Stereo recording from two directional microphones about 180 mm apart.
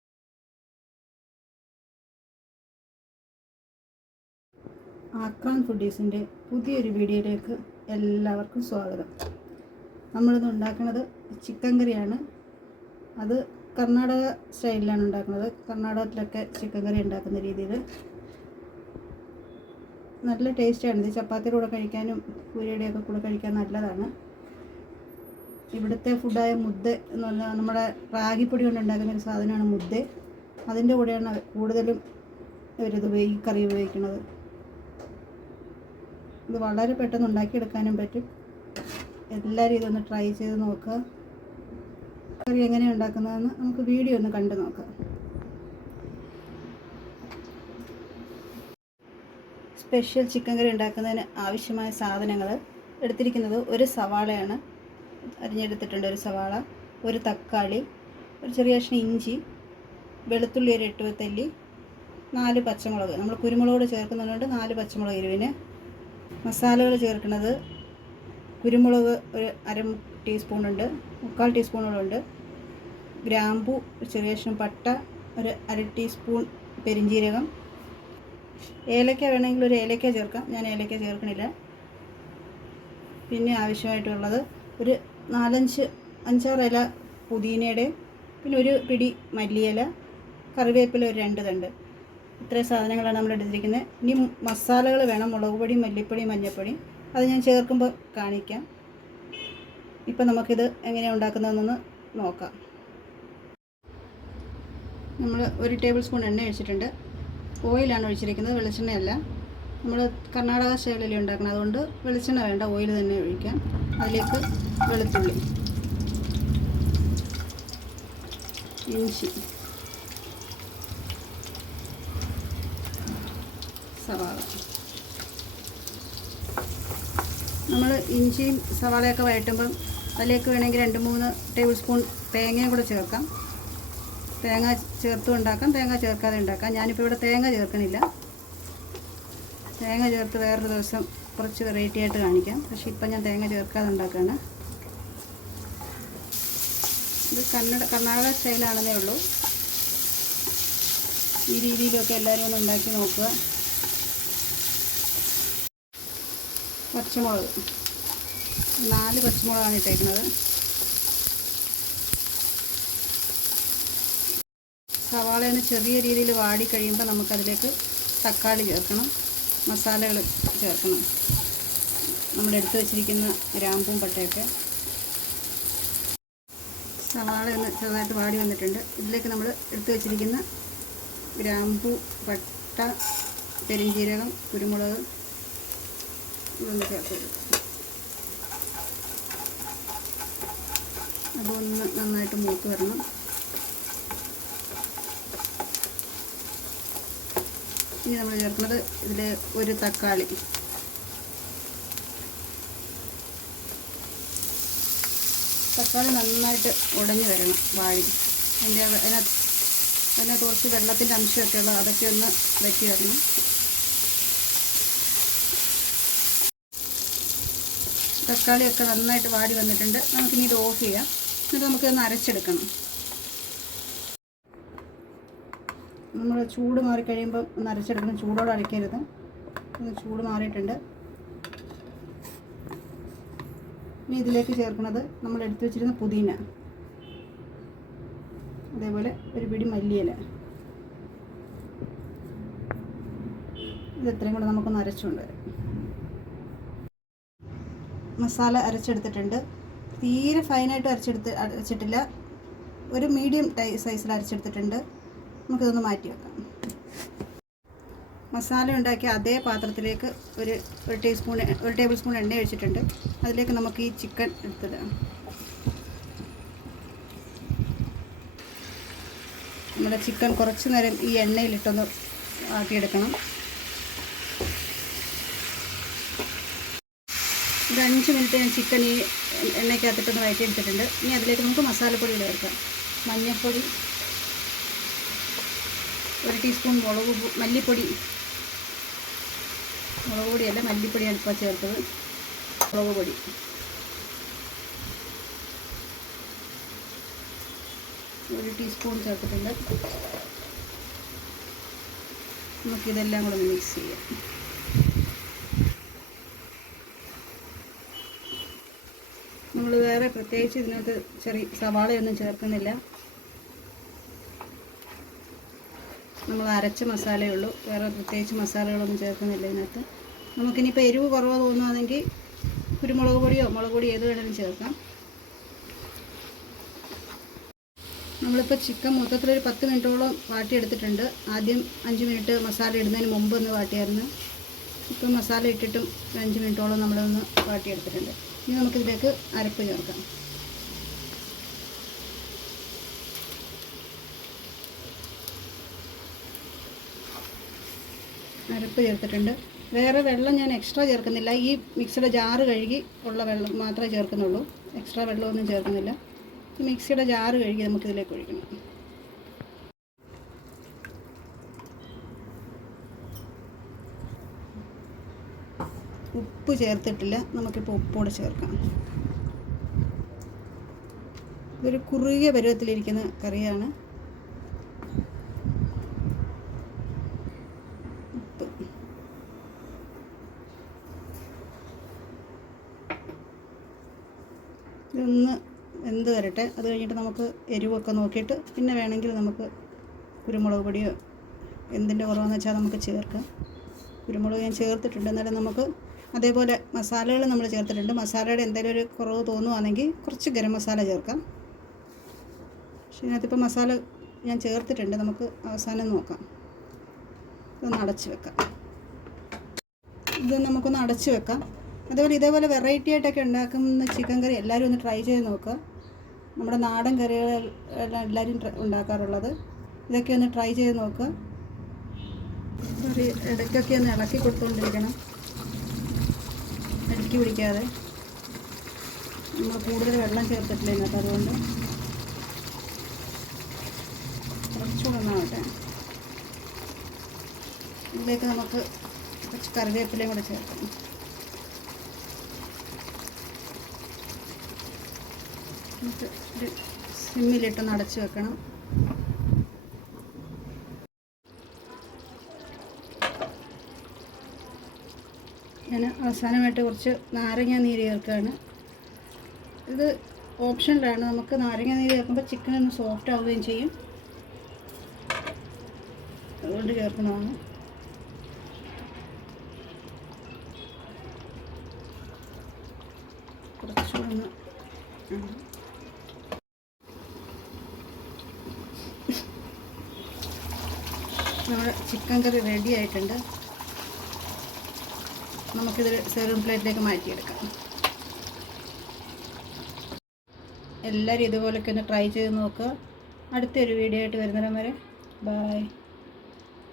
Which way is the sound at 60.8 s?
15° right (ahead or behind).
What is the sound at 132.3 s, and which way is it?
Speech, 50° left (ahead or behind).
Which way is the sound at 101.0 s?
15° left (ahead or behind).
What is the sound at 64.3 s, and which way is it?
Speech, 20° left (ahead or behind).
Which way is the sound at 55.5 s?
25° right (ahead or behind).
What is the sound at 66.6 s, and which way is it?
Speech, 20° left (ahead or behind).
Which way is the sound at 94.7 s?
15° left (ahead or behind).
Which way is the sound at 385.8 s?
40° left (ahead or behind).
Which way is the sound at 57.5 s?
15° left (ahead or behind).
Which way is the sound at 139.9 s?
50° left (ahead or behind).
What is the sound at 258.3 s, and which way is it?
Speech, 40° left (ahead or behind).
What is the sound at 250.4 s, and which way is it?
A woman's voice, 30° left (ahead or behind).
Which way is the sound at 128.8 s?
60° left (ahead or behind).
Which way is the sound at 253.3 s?
20° left (ahead or behind).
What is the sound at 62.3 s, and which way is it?
Speech, 25° left (ahead or behind).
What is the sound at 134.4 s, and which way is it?
Speech, 50° left (ahead or behind).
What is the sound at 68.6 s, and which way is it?
Speech, 20° left (ahead or behind).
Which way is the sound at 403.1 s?
45° left (ahead or behind).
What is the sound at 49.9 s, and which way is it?
A woman's voice, 10° left (ahead or behind).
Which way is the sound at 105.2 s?
25° left (ahead or behind).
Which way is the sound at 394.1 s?
45° left (ahead or behind).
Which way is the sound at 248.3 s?
30° left (ahead or behind).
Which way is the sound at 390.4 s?
45° left (ahead or behind).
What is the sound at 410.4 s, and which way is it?
A woman's voice, 45° left (ahead or behind).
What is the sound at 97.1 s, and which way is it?
A woman's voice, 20° left (ahead or behind).